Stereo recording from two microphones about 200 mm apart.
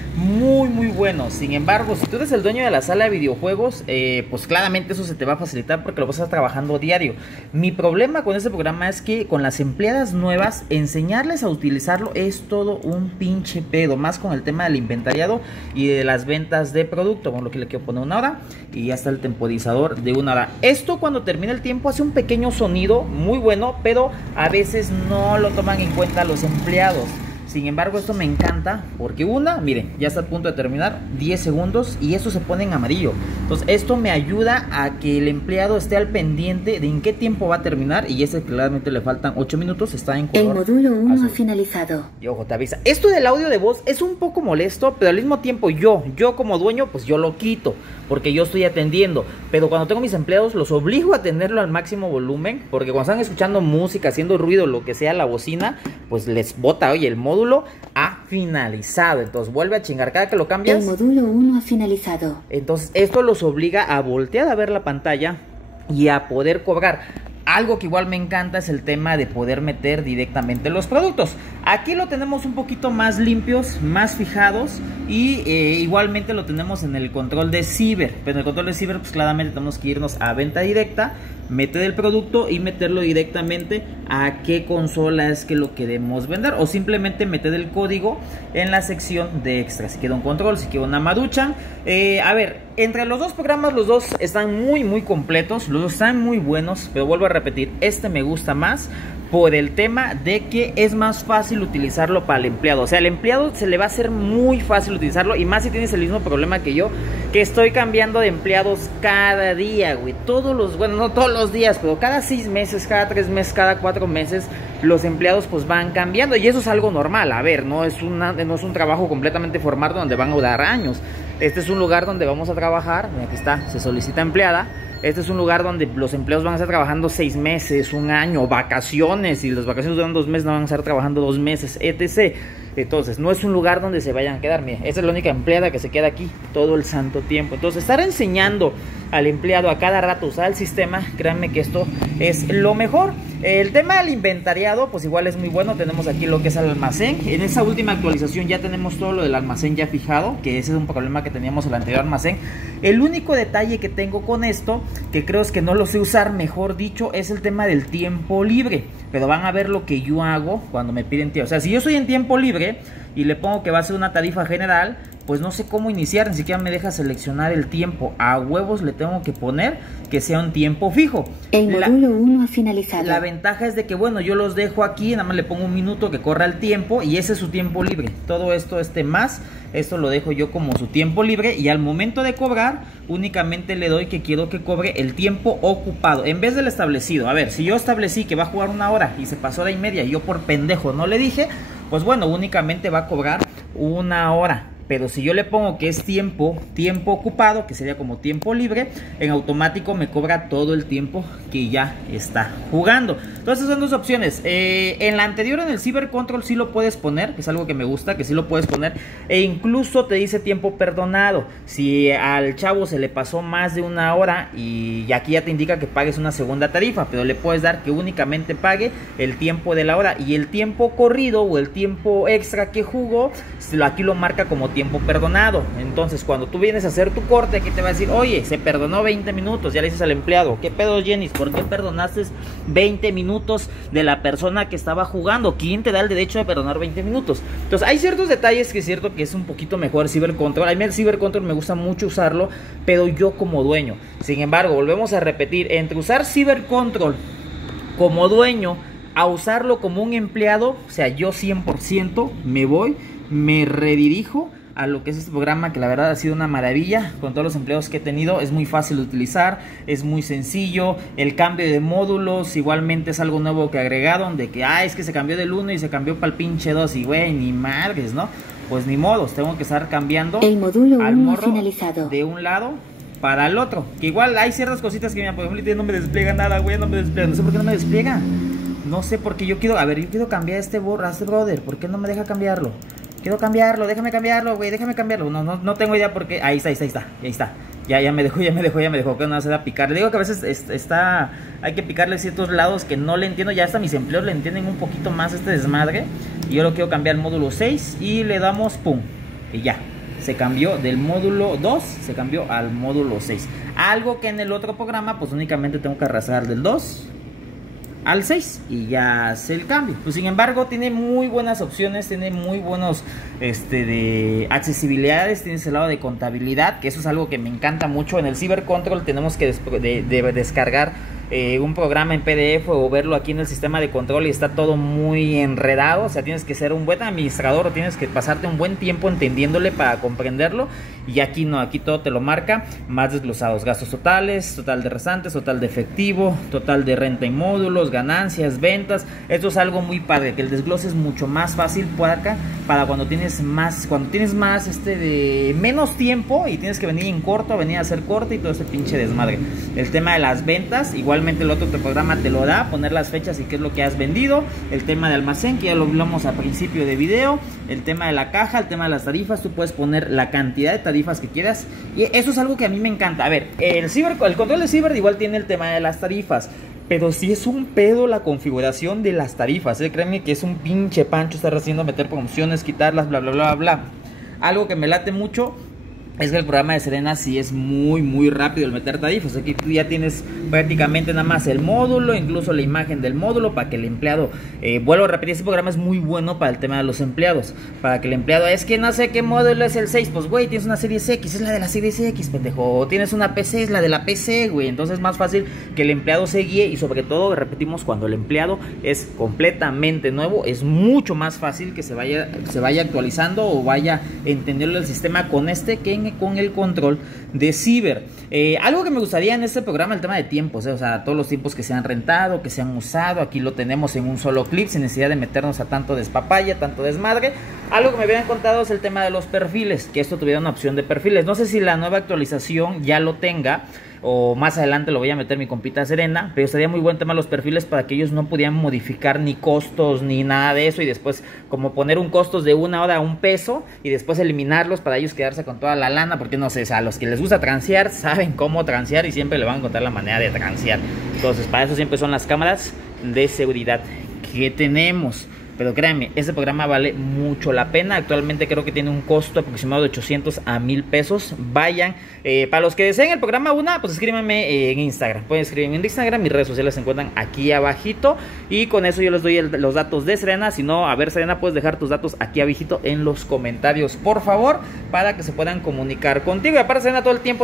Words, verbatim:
muy muy bueno. Sin embargo, si tú eres el dueño de la sala de videojuegos, eh, pues claramente eso se te va a facilitar porque lo vas a estar trabajando diario. Mi problema con este programa es que con las empleadas nuevas, enseñarles a utilizarlo es todo un pinche pedo, más con el tema del inventariado y de las ventas de producto. Bueno, lo que le quiero poner una hora y ya está el temporizador de una hora. Esto cuando termina el tiempo hace un pequeño sonido muy bueno, pero a veces no lo toman en cuenta los empleados. Sin embargo, esto me encanta porque una, miren, ya está a punto de terminar, diez segundos y eso se pone en amarillo. Entonces esto me ayuda a que el empleado esté al pendiente de en qué tiempo va a terminar. Y ese claramente le faltan ocho minutos, está en color. El módulo uno finalizado. Y ojo, te avisa. Esto del audio de voz es un poco molesto, pero al mismo tiempo yo, yo como dueño, pues yo lo quito porque yo estoy atendiendo. Pero cuando tengo mis empleados los obligo a tenerlo al máximo volumen, porque cuando están escuchando música, haciendo ruido, lo que sea, la bocina, pues les bota, oye, el módulo ha finalizado. Entonces vuelve a chingar cada que lo cambias. El módulo uno ha finalizado. Entonces esto los obliga a voltear a ver la pantalla y a poder cobrar. Algo que igual me encanta es el tema de poder meter directamente los productos. Aquí lo tenemos un poquito más limpios, más fijados. Y eh, igualmente lo tenemos en el control de Ciber. Pero en el control de Ciber pues claramente tenemos que irnos a venta directa, meter el producto y meterlo directamente a qué consola es que lo queremos vender. O simplemente meter el código en la sección de extra. Si quiero un control, si quiero una Maruchan. Eh, a ver, entre los dos programas los dos están muy muy completos. Los dos están muy buenos. Pero vuelvo a repetir, este me gusta más por el tema de que es más fácil utilizarlo para el empleado. O sea, al empleado se le va a hacer muy fácil utilizarlo. Y más si tienes el mismo problema que yo, que estoy cambiando de empleados cada día, güey. Todos los, bueno, no todos los días, pero cada seis meses, cada tres meses, cada cuatro meses, los empleados pues van cambiando. Y eso es algo normal. A ver, no es, una, no es un trabajo completamente formal donde van a durar años. Este es un lugar donde vamos a trabajar. Mira, aquí está, se solicita empleada. Este es un lugar donde los empleados van a estar trabajando seis meses, un año, vacaciones. Y las vacaciones duran dos meses, no van a estar trabajando dos meses, etcétera. Entonces, no es un lugar donde se vayan a quedar. Mira, esta es la única empleada que se queda aquí todo el santo tiempo. Entonces, estar enseñando al empleado a cada rato usar el sistema, créanme que esto es lo mejor. El tema del inventariado, pues igual es muy bueno. Tenemos aquí lo que es el almacén. En esa última actualización ya tenemos todo lo del almacén ya fijado, que ese es un problema que teníamos en el anterior almacén. El único detalle que tengo con esto, que creo es que no lo sé usar, mejor dicho, es el tema del tiempo libre. Pero van a ver lo que yo hago cuando me piden tiempo. O sea, si yo estoy en tiempo libre y le pongo que va a ser una tarifa general, pues no sé cómo iniciar, ni siquiera me deja seleccionar el tiempo. A huevos le tengo que poner que sea un tiempo fijo. El módulo uno ha finalizado. La ventaja es de que, bueno, yo los dejo aquí, nada más le pongo un minuto que corra el tiempo y ese es su tiempo libre. Todo esto, este más, esto lo dejo yo como su tiempo libre y al momento de cobrar, únicamente le doy que quiero que cobre el tiempo ocupado en vez del establecido. A ver, si yo establecí que va a jugar una hora y se pasó hora y media y yo por pendejo no le dije, pues bueno, únicamente va a cobrar una hora. Pero si yo le pongo que es tiempo, tiempo ocupado, que sería como tiempo libre, en automático me cobra todo el tiempo que ya está jugando. Entonces son dos opciones. Eh, en la anterior, en el Cyber Control, sí lo puedes poner, que es algo que me gusta, que sí lo puedes poner. E incluso te dice tiempo perdonado. Si al chavo se le pasó más de una hora y aquí ya te indica que pagues una segunda tarifa, pero le puedes dar que únicamente pague el tiempo de la hora. Y el tiempo corrido o el tiempo extra que jugó, aquí lo marca como tiempo tiempo perdonado. Entonces cuando tú vienes a hacer tu corte, aquí te va a decir, oye, se perdonó veinte minutos. Ya le dices al empleado, ¿qué pedo, Jenny? ¿Por qué perdonaste veinte minutos de la persona que estaba jugando? ¿Quién te da el derecho de perdonar veinte minutos? Entonces hay ciertos detalles que es cierto que es un poquito mejor Cyber Control. A mí el Cyber Control me gusta mucho usarlo, pero yo como dueño. Sin embargo, volvemos a repetir, entre usar Cyber Control como dueño a usarlo como un empleado, o sea, yo cien por ciento me voy, me redirijo a lo que es este programa, que la verdad ha sido una maravilla. Con todos los empleados que he tenido es muy fácil de utilizar, es muy sencillo, el cambio de módulos igualmente es algo nuevo que agregaron, de que ah, es que se cambió del uno y se cambió para el pinche dos, y güey, ni madres, ¿no? Pues ni modos, tengo que estar cambiando el módulo al morro finalizado de un lado para el otro, que igual hay ciertas cositas que, mira, por ejemplo, no me despliega nada, güey, no me despliega, no sé por qué no me despliega, no sé por qué. Yo quiero, a ver, yo quiero cambiar este borra, este brother, ¿por qué no me deja cambiarlo? Quiero cambiarlo, déjame cambiarlo, güey, déjame cambiarlo. No, no, no tengo idea por qué. Ahí está, ahí está, ahí está, ahí está. Ya, ya me dejó, ya me dejó, ya me dejó. Que no se da a picar. Le digo que a veces es, está, hay que picarle ciertos lados que no le entiendo. Ya hasta mis empleados le entienden un poquito más este desmadre. Y yo lo quiero cambiar al módulo seis y le damos pum. Y ya, se cambió del módulo dos, se cambió al módulo seis. Algo que en el otro programa pues únicamente tengo que arrastrar del dos al seis y ya hace el cambio. Pues sin embargo tiene muy buenas opciones, tiene muy buenos este de accesibilidades, tiene ese lado de contabilidad, que eso es algo que me encanta mucho. En el CyberControl tenemos que de, de descargar eh, un programa en P D F o verlo aquí en el sistema de control y está todo muy enredado, o sea, tienes que ser un buen administrador o tienes que pasarte un buen tiempo entendiéndole para comprenderlo, y aquí no, aquí todo te lo marca más desglosados: gastos totales, total de restantes, total de efectivo, total de renta y módulos, ganancias, ventas. Esto es algo muy padre, que el desglose es mucho más fácil por acá para cuando tienes más, cuando tienes más este de menos tiempo y tienes que venir en corto, venir a hacer corte y todo ese pinche desmadre. El tema de las ventas, igualmente el otro programa te lo da, poner las fechas y qué es lo que has vendido. El tema de almacén, que ya lo hablamos al principio de video. El tema de la caja, el tema de las tarifas, tú puedes poner la cantidad de tarifas que quieras, y eso es algo que a mí me encanta. A ver, el, ciber, el control de ciber igual tiene el tema de las tarifas, pero sí es un pedo la configuración de las tarifas, ¿eh? Créeme que es un pinche pancho estar haciendo, meter promociones, quitarlas, bla, bla, bla, bla. Algo que me late mucho es que el programa de Serena sí es muy, muy rápido el meter tarifas. Aquí tú ya tienes prácticamente nada más el módulo, incluso la imagen del módulo, para que el empleado, eh, vuelvo a repetir, este programa es muy bueno para el tema de los empleados. Para que el empleado, es que no sé qué módulo es el seis, pues güey, tienes una Series X, es la de la Series X, pendejo. O tienes una P C, es la de la P C, güey. Entonces es más fácil que el empleado se guíe, y sobre todo, repetimos, cuando el empleado es completamente nuevo, es mucho más fácil que se vaya, se vaya actualizando o vaya entendiendo el sistema con este que en con el control de ciber. Eh, algo que me gustaría en este programa, el tema de tiempos, eh, o sea, todos los tiempos que se han rentado, que se han usado, aquí lo tenemos en un solo clip, sin necesidad de meternos a tanto despapaya, tanto desmadre. Algo que me habían contado es el tema de los perfiles, que esto tuviera una opción de perfiles. No sé si la nueva actualización ya lo tenga, o más adelante lo voy a meter mi compita Serena, pero estaría muy buen tema los perfiles, para que ellos no pudieran modificar ni costos ni nada de eso, y después como poner un costos de una hora a un peso y después eliminarlos para ellos quedarse con toda la lana, porque no sé, o sea, a los que les gusta transear saben cómo transear y siempre le van a encontrar la manera de transear. Entonces para eso siempre son las cámaras de seguridad que tenemos. Pero créanme, este programa vale mucho la pena. Actualmente creo que tiene un costo aproximado de ochocientos a mil pesos. Vayan. Eh, para los que deseen el programa una, pues escríbanme eh, en Instagram. Pueden escribirme en Instagram. Mis redes sociales se encuentran aquí abajito. Y con eso yo les doy el, los datos de Serena. Si no, a ver, Serena, puedes dejar tus datos aquí abajito en los comentarios, por favor, para que se puedan comunicar contigo. Y aparte, Serena, todo el tiempo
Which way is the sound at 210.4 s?
5° left (ahead or behind).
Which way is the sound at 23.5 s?
Centre (ahead or behind).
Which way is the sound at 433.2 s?
15° left (ahead or behind).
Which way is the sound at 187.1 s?
5° right (ahead or behind).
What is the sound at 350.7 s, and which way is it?
Speech, 10° right (ahead or behind).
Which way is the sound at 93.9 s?
Centre (ahead or behind).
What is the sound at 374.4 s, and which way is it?
Speech, 20° right (ahead or behind).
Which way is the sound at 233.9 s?
Centre (ahead or behind).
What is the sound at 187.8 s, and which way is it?
Speech, 75° right (ahead or behind).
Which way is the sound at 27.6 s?
10° right (ahead or behind).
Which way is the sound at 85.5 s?
10° right (ahead or behind).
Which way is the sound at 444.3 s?
5° left (ahead or behind).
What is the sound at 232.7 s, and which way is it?
Speech, 5° right (ahead or behind).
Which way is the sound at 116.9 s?
5° left (ahead or behind).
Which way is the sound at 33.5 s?
Centre (ahead or behind).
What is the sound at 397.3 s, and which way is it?
Speech, 5° left (ahead or behind).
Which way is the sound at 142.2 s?
10° right (ahead or behind).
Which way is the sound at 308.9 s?
15° right (ahead or behind).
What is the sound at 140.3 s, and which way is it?
Speech, 5° left (ahead or behind).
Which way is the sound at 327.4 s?
Centre (ahead or behind).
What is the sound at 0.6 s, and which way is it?
Speech, 10° right (ahead or behind).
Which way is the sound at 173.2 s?
10° right (ahead or behind).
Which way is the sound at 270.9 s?
10° right (ahead or behind).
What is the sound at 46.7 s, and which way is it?
Speech, centre (ahead or behind).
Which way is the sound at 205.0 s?
5° right (ahead or behind).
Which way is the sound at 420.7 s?
5° left (ahead or behind).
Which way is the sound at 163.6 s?
5° right (ahead or behind).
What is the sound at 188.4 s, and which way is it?
Speech, 5° right (ahead or behind).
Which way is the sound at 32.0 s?
Centre (ahead or behind).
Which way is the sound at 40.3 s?
30° left (ahead or behind).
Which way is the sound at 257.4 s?
10° right (ahead or behind).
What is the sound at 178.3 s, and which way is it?
A man's voice, 5° left (ahead or behind).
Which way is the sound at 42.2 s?
Centre (ahead or behind).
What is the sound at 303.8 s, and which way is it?
Speech, 15° right (ahead or behind).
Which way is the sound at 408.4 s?
10° right (ahead or behind).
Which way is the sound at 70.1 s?
10° right (ahead or behind).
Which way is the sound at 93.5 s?
10° right (ahead or behind).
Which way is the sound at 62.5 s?
10° right (ahead or behind).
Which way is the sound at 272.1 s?
10° right (ahead or behind).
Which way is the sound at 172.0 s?
40° left (ahead or behind).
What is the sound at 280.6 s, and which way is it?
A woman's voice, centre (ahead or behind).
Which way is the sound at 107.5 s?
10° left (ahead or behind).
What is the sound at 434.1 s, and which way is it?
Speech, centre (ahead or behind).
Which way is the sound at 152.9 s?
10° right (ahead or behind).